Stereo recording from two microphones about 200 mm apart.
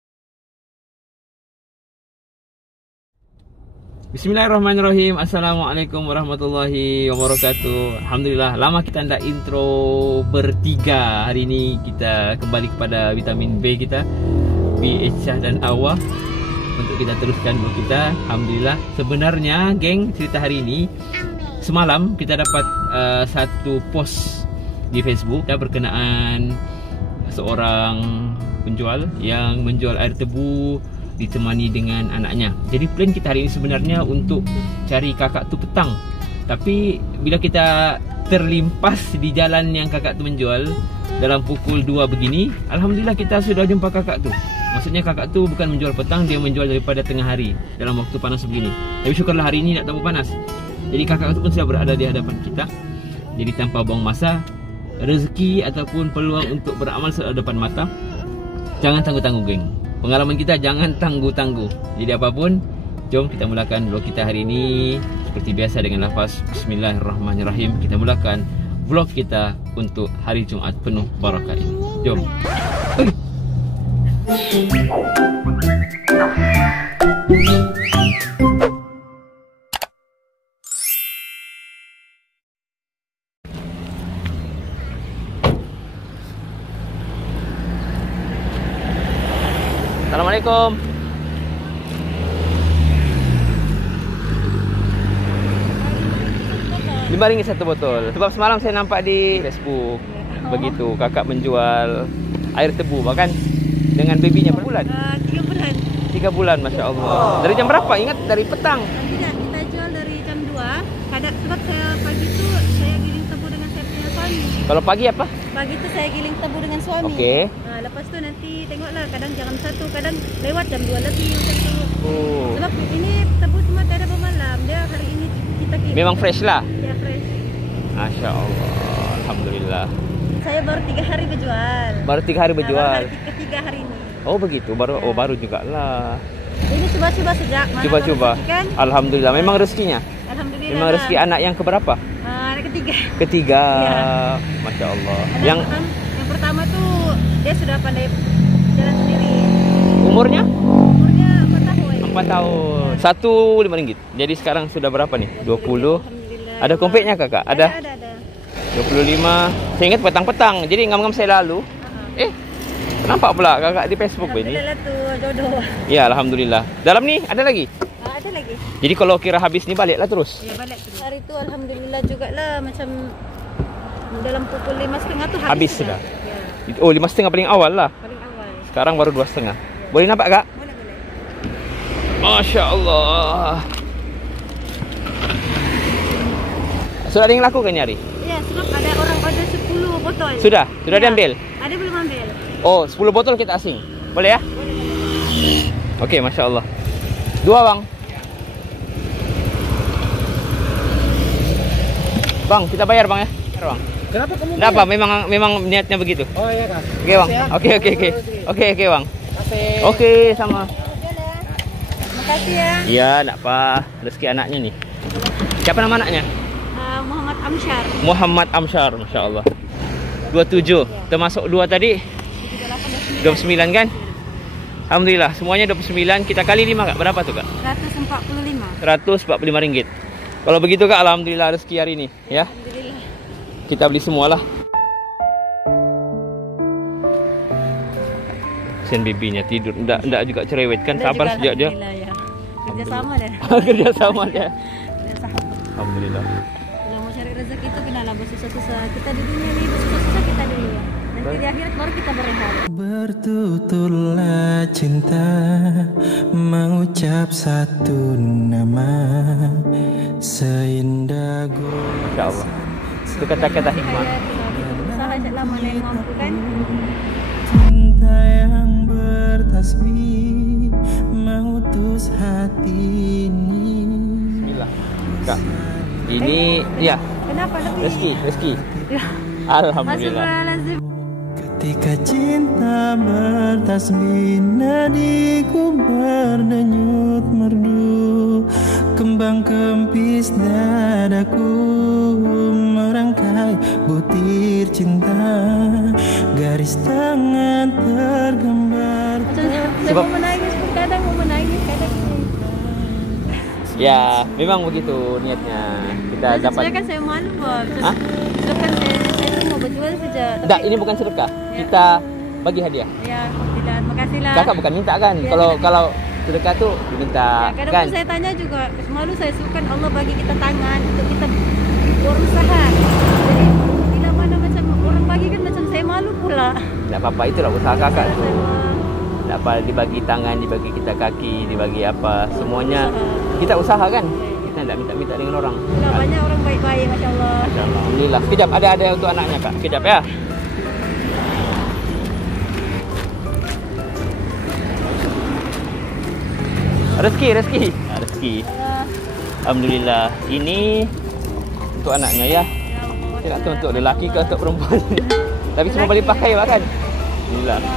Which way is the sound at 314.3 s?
25° right (ahead or behind).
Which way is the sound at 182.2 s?
5° left (ahead or behind).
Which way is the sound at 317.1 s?
15° right (ahead or behind).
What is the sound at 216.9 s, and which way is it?
Vehicle, centre (ahead or behind).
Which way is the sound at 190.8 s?
10° left (ahead or behind).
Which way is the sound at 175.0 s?
35° left (ahead or behind).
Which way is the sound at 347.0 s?
5° right (ahead or behind).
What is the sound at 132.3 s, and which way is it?
Speech, 10° left (ahead or behind).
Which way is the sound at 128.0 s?
5° left (ahead or behind).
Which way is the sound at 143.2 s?
15° left (ahead or behind).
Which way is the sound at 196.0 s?
15° left (ahead or behind).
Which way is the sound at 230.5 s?
5° right (ahead or behind).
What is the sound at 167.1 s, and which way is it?
A man's voice, 15° left (ahead or behind).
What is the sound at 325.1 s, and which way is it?
Vehicle, 5° left (ahead or behind).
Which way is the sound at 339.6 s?
5° right (ahead or behind).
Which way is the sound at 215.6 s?
Centre (ahead or behind).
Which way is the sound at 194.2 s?
10° left (ahead or behind).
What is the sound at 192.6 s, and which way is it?
Speech, 15° left (ahead or behind).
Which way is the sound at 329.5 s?
15° right (ahead or behind).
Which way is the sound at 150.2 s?
5° left (ahead or behind).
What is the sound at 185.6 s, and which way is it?
Vehicle, 50° left (ahead or behind).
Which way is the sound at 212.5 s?
55° left (ahead or behind).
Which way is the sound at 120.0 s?
10° right (ahead or behind).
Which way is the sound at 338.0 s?
20° right (ahead or behind).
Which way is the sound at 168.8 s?
Centre (ahead or behind).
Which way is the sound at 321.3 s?
55° left (ahead or behind).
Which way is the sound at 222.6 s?
40° left (ahead or behind).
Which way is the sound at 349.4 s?
5° right (ahead or behind).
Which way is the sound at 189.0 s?
55° left (ahead or behind).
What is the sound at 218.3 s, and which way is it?
Speech, 15° left (ahead or behind).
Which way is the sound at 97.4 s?
5° left (ahead or behind).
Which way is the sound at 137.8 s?
10° left (ahead or behind).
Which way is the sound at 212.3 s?
35° left (ahead or behind).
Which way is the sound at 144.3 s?
55° left (ahead or behind).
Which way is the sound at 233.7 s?
20° left (ahead or behind).